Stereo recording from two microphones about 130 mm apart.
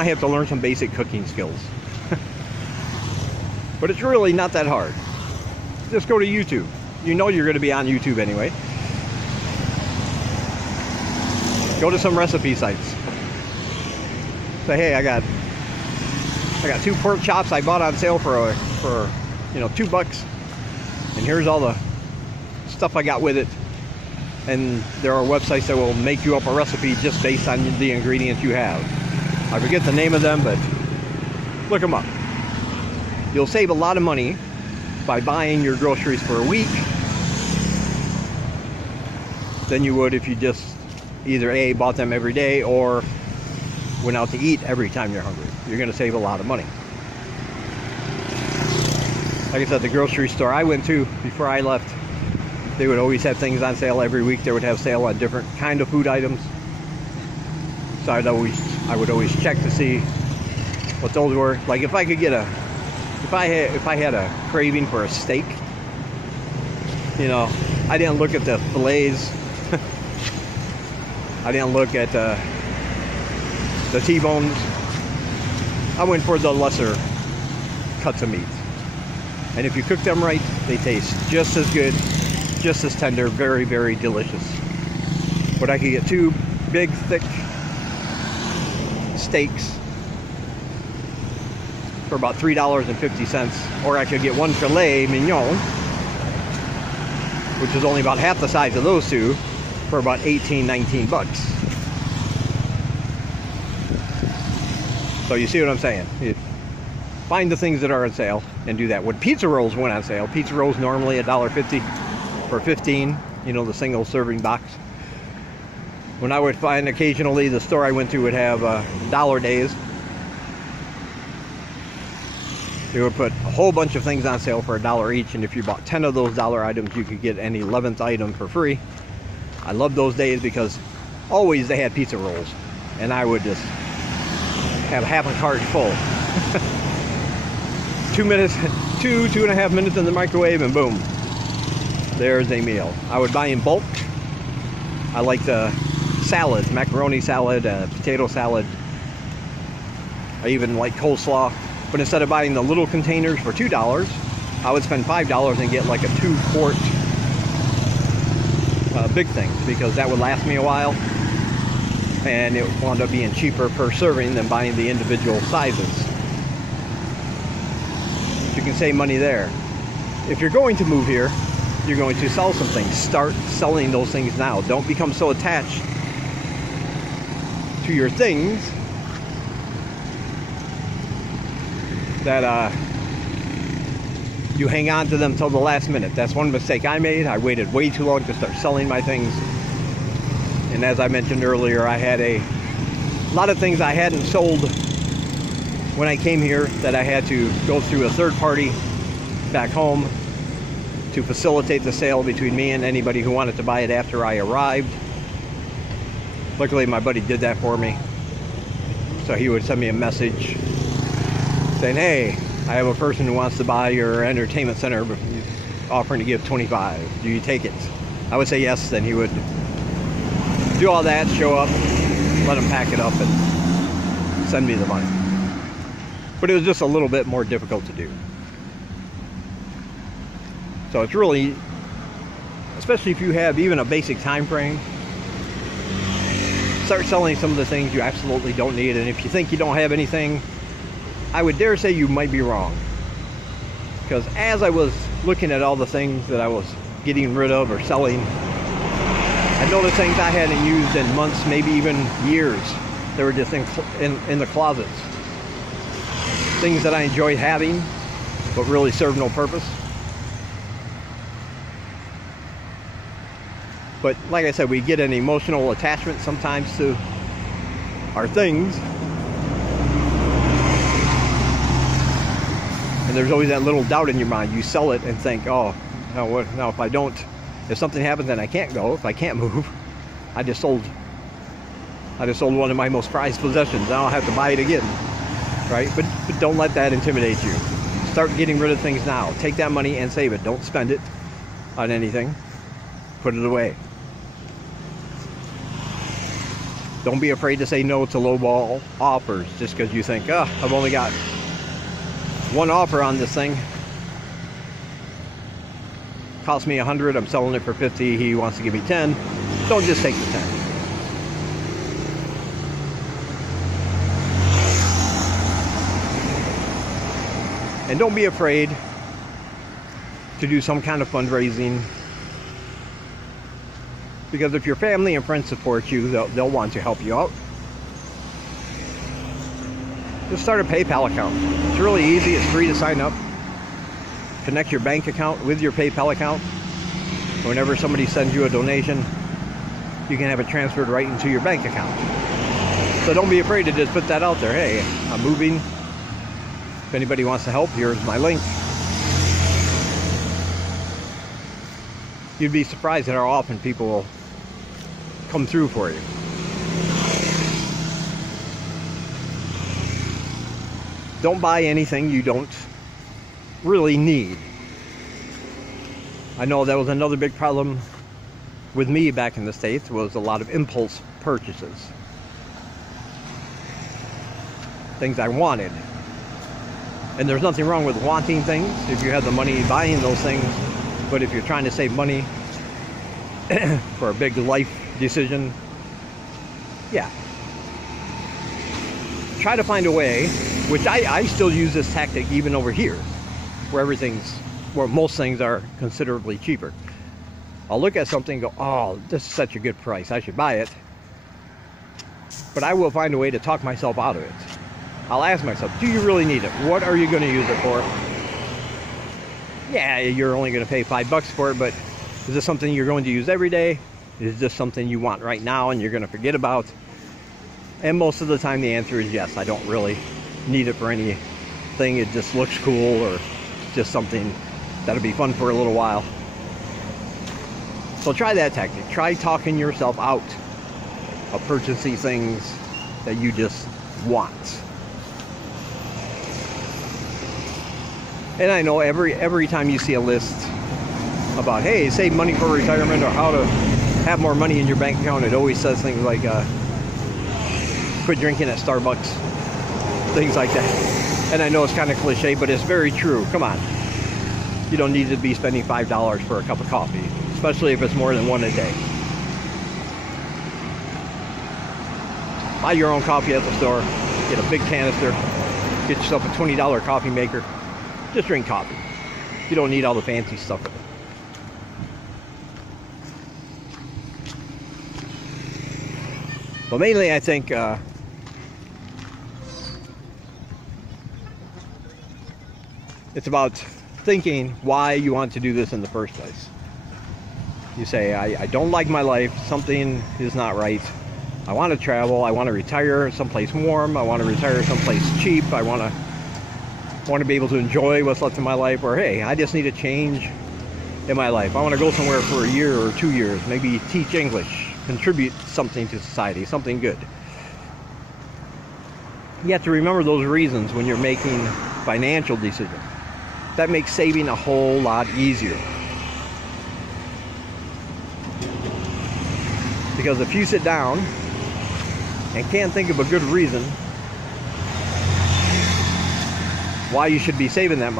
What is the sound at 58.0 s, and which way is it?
Speech, centre (ahead or behind).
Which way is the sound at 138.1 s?
5° right (ahead or behind).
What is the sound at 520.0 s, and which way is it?
Speech, 10° right (ahead or behind).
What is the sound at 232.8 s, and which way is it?
Speech, 10° left (ahead or behind).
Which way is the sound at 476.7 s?
5° right (ahead or behind).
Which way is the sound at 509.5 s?
15° right (ahead or behind).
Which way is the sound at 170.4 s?
15° left (ahead or behind).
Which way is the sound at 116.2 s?
5° right (ahead or behind).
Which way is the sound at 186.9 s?
10° right (ahead or behind).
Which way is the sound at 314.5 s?
50° right (ahead or behind).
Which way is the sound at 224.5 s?
5° right (ahead or behind).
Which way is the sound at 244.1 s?
Centre (ahead or behind).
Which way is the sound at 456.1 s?
Centre (ahead or behind).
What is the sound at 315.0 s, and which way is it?
Vehicle, 25° right (ahead or behind).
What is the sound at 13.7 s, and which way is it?
Vehicle, 55° left (ahead or behind).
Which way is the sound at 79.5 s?
Centre (ahead or behind).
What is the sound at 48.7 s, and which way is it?
Vehicle, 50° left (ahead or behind).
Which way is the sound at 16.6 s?
Centre (ahead or behind).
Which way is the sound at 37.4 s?
60° left (ahead or behind).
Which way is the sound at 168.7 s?
5° right (ahead or behind).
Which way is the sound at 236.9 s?
Centre (ahead or behind).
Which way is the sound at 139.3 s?
10° left (ahead or behind).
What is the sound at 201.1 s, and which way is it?
Speech, 5° right (ahead or behind).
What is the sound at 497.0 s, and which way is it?
Speech, 5° right (ahead or behind).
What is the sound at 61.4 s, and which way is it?
Speech, 5° left (ahead or behind).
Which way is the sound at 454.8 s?
5° right (ahead or behind).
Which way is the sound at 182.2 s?
5° right (ahead or behind).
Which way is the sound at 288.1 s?
5° right (ahead or behind).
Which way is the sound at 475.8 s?
90° right.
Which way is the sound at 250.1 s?
5° right (ahead or behind).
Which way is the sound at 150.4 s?
Centre (ahead or behind).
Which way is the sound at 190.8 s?
10° right (ahead or behind).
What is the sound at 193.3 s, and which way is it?
Speech, 5° right (ahead or behind).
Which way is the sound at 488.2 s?
15° left (ahead or behind).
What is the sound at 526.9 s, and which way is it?
Speech, 5° right (ahead or behind).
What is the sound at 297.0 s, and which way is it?
Speech, 5° right (ahead or behind).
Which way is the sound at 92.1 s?
5° right (ahead or behind).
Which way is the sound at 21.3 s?
10° right (ahead or behind).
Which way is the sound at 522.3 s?
10° right (ahead or behind).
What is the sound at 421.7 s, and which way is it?
Speech, 10° right (ahead or behind).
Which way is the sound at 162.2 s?
5° right (ahead or behind).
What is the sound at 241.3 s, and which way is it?
Speech, 5° right (ahead or behind).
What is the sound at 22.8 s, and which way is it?
Speech, centre (ahead or behind).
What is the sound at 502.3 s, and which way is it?
Speech, 25° right (ahead or behind).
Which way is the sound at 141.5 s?
60° left (ahead or behind).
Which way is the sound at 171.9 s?
10° right (ahead or behind).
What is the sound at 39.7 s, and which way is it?
Speech, 10° right (ahead or behind).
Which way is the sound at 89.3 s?
5° right (ahead or behind).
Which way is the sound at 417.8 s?
10° right (ahead or behind).